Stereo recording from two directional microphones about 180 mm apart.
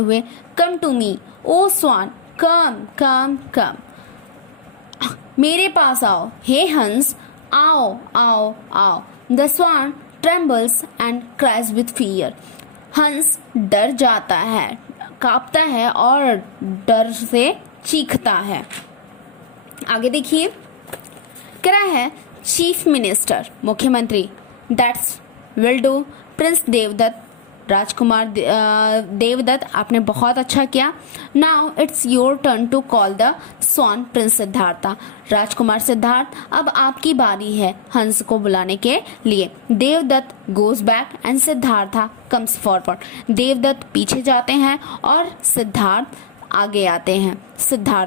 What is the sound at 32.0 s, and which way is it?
A woman's voice, 45° left (ahead or behind).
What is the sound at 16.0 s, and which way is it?
Speech, 45° left (ahead or behind).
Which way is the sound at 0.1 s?
50° left (ahead or behind).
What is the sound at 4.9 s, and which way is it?
A woman's voice, 55° left (ahead or behind).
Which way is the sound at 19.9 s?
45° left (ahead or behind).